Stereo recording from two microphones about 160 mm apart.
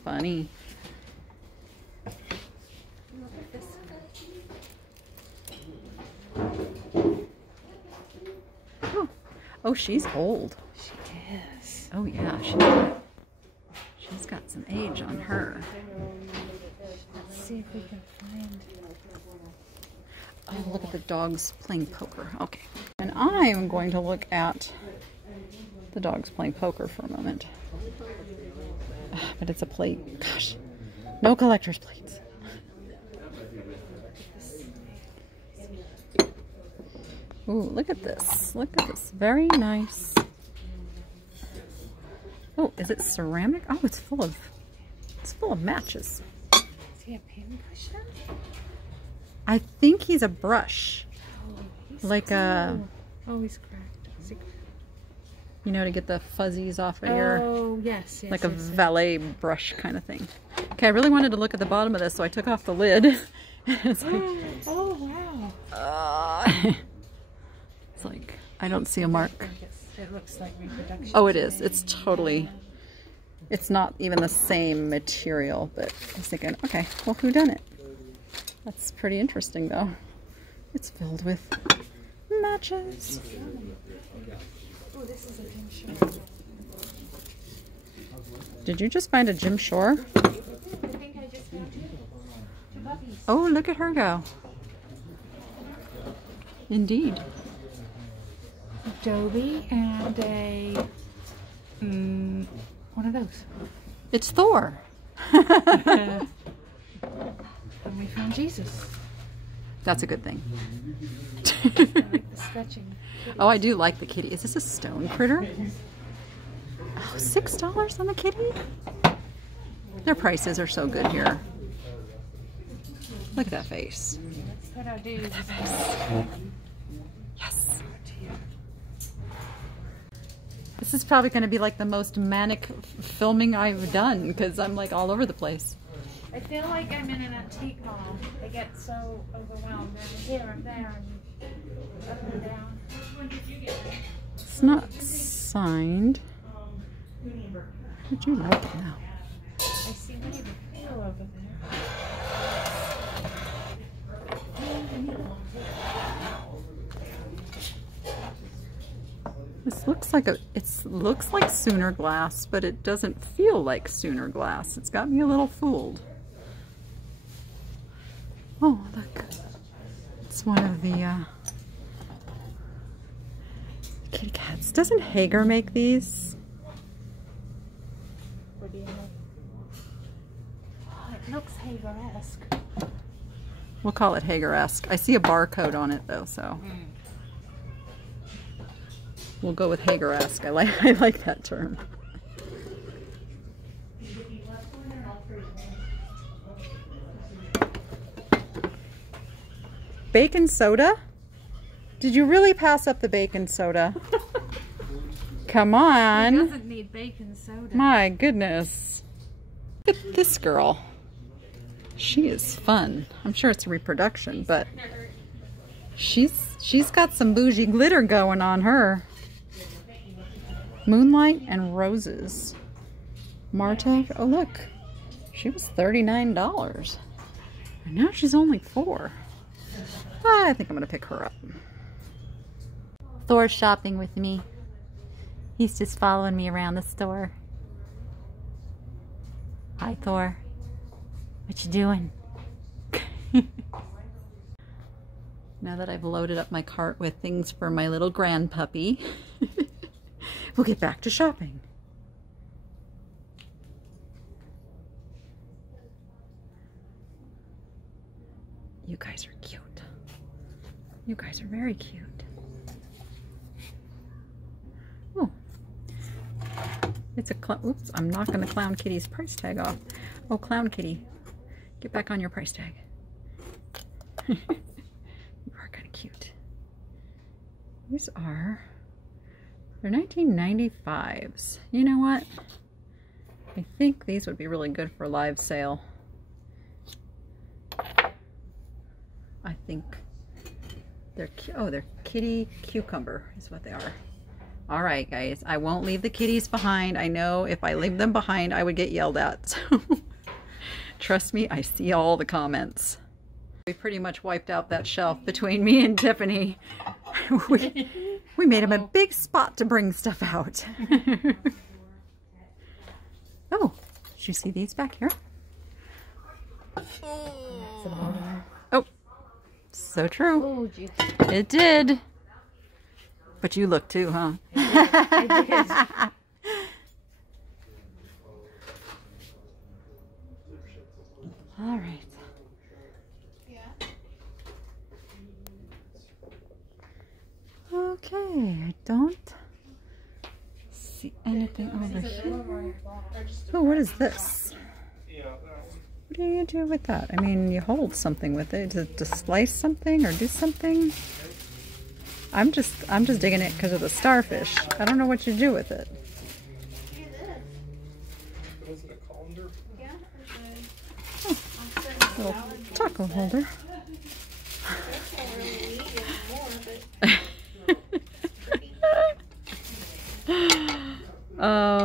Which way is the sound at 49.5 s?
20° right (ahead or behind).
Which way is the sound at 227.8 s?
15° right (ahead or behind).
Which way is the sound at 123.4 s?
5° right (ahead or behind).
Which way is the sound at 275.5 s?
10° right (ahead or behind).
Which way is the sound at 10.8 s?
75° right (ahead or behind).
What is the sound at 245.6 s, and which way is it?
Speech, 20° right (ahead or behind).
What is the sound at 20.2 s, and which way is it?
A woman's voice, 20° right (ahead or behind).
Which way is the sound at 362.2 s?
15° right (ahead or behind).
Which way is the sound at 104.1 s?
30° right (ahead or behind).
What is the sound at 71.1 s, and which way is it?
Speech, 25° right (ahead or behind).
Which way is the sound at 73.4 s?
20° right (ahead or behind).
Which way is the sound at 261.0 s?
10° right (ahead or behind).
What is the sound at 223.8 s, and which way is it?
A woman's voice, 15° right (ahead or behind).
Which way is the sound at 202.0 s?
15° right (ahead or behind).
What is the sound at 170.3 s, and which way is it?
A woman's voice, 25° right (ahead or behind).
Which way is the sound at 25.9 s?
15° right (ahead or behind).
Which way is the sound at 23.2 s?
20° right (ahead or behind).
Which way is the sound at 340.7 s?
35° right (ahead or behind).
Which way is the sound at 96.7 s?
30° right (ahead or behind).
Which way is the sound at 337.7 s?
20° right (ahead or behind).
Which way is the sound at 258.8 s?
5° right (ahead or behind).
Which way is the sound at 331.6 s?
10° right (ahead or behind).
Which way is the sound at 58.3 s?
10° right (ahead or behind).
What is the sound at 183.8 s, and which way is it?
A woman's voice, 15° right (ahead or behind).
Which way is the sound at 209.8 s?
40° right (ahead or behind).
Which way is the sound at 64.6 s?
45° right (ahead or behind).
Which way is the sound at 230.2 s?
20° right (ahead or behind).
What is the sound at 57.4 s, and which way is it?
A woman's voice, 75° right (ahead or behind).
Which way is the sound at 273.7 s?
10° right (ahead or behind).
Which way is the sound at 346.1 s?
15° right (ahead or behind).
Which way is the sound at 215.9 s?
30° right (ahead or behind).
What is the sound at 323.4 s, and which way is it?
A woman's voice, 15° right (ahead or behind).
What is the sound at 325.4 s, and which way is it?
Gasp, 20° right (ahead or behind).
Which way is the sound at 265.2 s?
15° right (ahead or behind).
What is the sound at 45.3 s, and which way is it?
A woman's voice, 15° right (ahead or behind).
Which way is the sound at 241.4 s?
15° right (ahead or behind).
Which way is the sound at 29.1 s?
30° right (ahead or behind).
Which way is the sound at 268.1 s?
15° right (ahead or behind).